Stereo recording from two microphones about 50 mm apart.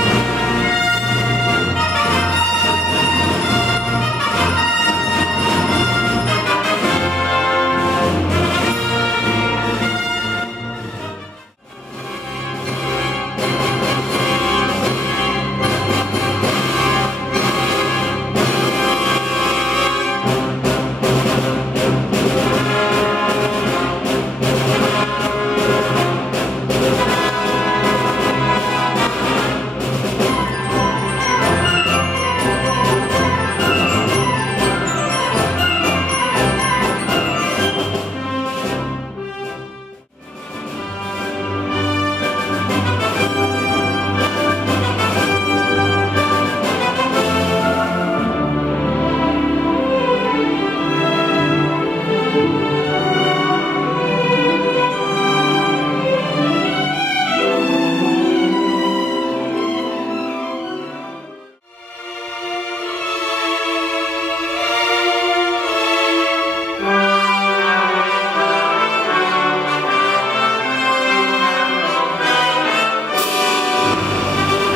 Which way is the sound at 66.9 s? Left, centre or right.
Centre.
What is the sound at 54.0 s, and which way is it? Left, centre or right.
Music, left.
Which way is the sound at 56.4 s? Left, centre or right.
Left.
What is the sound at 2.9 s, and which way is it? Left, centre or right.
Music, centre.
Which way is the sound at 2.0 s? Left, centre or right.
Centre.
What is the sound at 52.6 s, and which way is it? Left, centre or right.
Music, left.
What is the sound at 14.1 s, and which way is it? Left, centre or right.
Music, centre.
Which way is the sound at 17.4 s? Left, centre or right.
Centre.